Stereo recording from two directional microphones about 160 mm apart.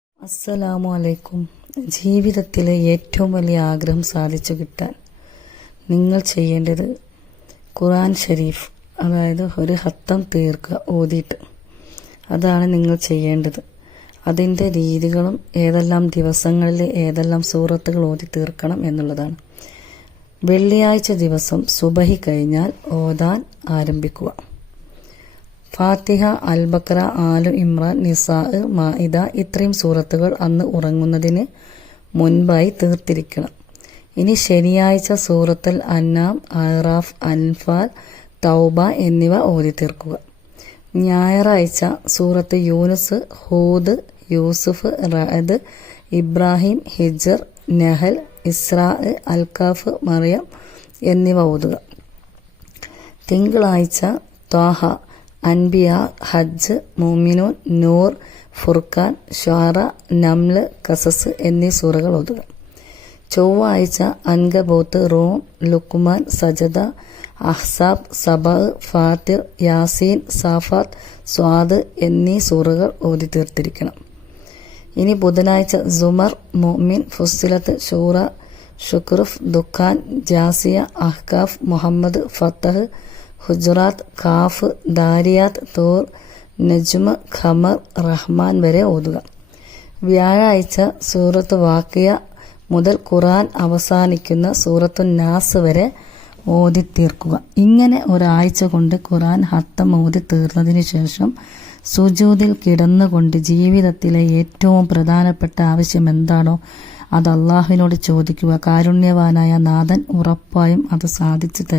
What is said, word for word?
അസ്സലാമു അലൈക്കും. ജീവിതത്തിലെ ഏറ്റവും വലിയ ആഗ്രഹം സാധിച്ചു കിട്ടാൻ നിങ്ങൾ ചെയ്യേണ്ടത് ഖുർആൻ ഷരീഫ്, അതായത് ഒരു ഹത്തം തീർക്കുക ഓതിയിട്ട്. അതാണ് നിങ്ങൾ ചെയ്യേണ്ടത്. അതിൻ്റെ രീതികളും ഏതെല്ലാം ദിവസങ്ങളിൽ ഏതെല്ലാം സൂറത്തുകൾ ഓതി തീർക്കണം എന്നുള്ളതാണ്. വെള്ളിയാഴ്ച ദിവസം സുബഹി കഴിഞ്ഞാൽ ഓതാൻ ആരംഭിക്കുക. ഫാത്തിഹ, അൽ ബഖറ, ആലു ഇമ്രാൻ, നിസാ, മാഇദ ഇത്രയും സൂറത്തുകൾ അന്ന് ഉറങ്ങുന്നതിന് മുൻപായി തീർത്തിരിക്കണം. ഇനി ശനിയാഴ്ച സൂറത്തുൽ അൻആം, അറാഫ്, അൻഫാൽ, തൗബ എന്നിവ ഓതി തീർക്കുക. ഞായറാഴ്ച സൂറത്ത് യൂനുസ്, ഹൂദ്, യൂസുഫ്, റഅദ്, ഇബ്രാഹിം, ഹിജ്ർ, നഹൽ, ഇസ്രാ, അൽ കഹ്ഫ്, മറിയം എന്നിവ ഓതുക. തിങ്കളാഴ്ച ത്വാഹ, അൻബിയ, ഹജ്ജ്, മുഅ്മിനൂൻ, നൂർ, ഫുർഖാൻ, ഷുഅറ, നംല്, ഖസസ് എന്നീ സൂറകൾ ഓതുക. ചൊവ്വാഴ്ച അൻകബൂത്ത്, റൂം, ലുക്മാൻ, സജദ, അഹ്സാബ്, സബ, ഫാത്തിർ, യാസീൻ, സാഫാത്ത്, സ്വാദ് എന്നീ സൂറകൾ ഓതി തീർത്തിരിക്കണം. ഇനി ബുധനാഴ്ച സുമർ, മുഅ്മിൻ, ഫുസ്സിലത്ത്, ഷൂറ, ശുക്രുഫ്, ദുഖാൻ, ജാസിയ, അഹ്കാഫ്, മുഹമ്മദ്, ഫത്തഹ്, ഹുജറാത്ത്, കാഫ്, ദാരിയാത്ത്, തൂർ, നജ്മ്, ഖമർ, റഹ്മാൻ വരെ ഓതുക. വ്യാഴാഴ്ച സൂറത്ത് വാഖിയ മുതൽ ഖുർആൻ അവസാനിക്കുന്ന സൂറത്തു നാസ് വരെ ഓതി തീർക്കുക. ഇങ്ങനെ ഒരാഴ്ച കൊണ്ട് ഖുർആൻ ഹത്തം ഓതി തീർന്നതിന് ശേഷം സുജൂദിൽ കിടന്നുകൊണ്ട് ജീവിതത്തിലെ ഏറ്റവും പ്രധാനപ്പെട്ട ആവശ്യം എന്താണോ അത് അള്ളാഹുവിനോട് ചോദിക്കുക. കാരുണ്യവാനായ നാഥൻ ഉറപ്പായും അത് സാധിച്ചു തരും.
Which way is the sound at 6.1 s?
25° left (ahead or behind).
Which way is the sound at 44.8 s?
25° left (ahead or behind).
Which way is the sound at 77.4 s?
30° left (ahead or behind).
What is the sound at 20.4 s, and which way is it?
Speech, 30° left (ahead or behind).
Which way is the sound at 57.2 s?
25° left (ahead or behind).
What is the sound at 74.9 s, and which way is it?
Speech, 25° left (ahead or behind).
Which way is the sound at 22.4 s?
25° left (ahead or behind).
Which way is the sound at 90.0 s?
25° left (ahead or behind).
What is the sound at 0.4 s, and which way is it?
Speech, 30° left (ahead or behind).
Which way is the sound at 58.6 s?
30° left (ahead or behind).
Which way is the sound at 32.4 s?
25° left (ahead or behind).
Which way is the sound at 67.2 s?
25° left (ahead or behind).